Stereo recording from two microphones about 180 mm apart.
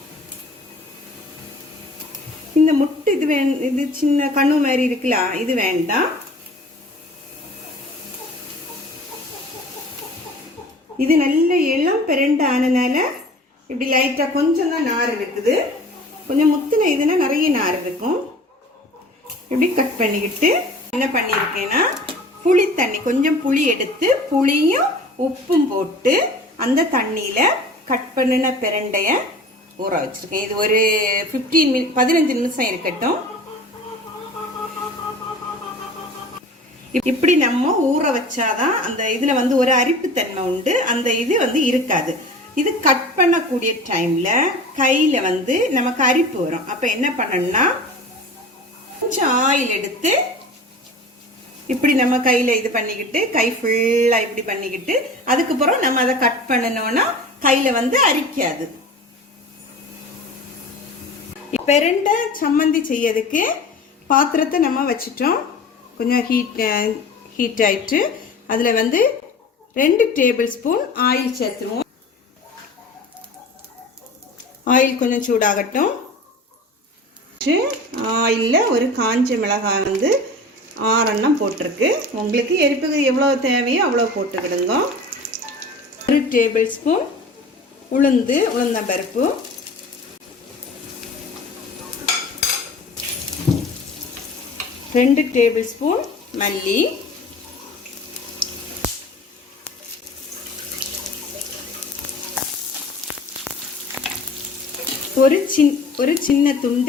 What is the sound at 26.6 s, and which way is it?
A woman's voice, 50° right (ahead or behind).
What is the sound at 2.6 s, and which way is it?
A woman's voice, 45° right (ahead or behind).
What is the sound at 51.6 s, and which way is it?
A woman's voice, 50° right (ahead or behind).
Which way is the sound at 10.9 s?
50° right (ahead or behind).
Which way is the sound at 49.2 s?
45° right (ahead or behind).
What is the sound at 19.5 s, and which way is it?
A woman's voice, 50° right (ahead or behind).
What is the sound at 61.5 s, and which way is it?
A woman's voice, 40° left (ahead or behind).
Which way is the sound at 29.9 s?
50° right (ahead or behind).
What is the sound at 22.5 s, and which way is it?
A woman's voice, 45° right (ahead or behind).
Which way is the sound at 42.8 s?
45° right (ahead or behind).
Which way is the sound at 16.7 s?
50° right (ahead or behind).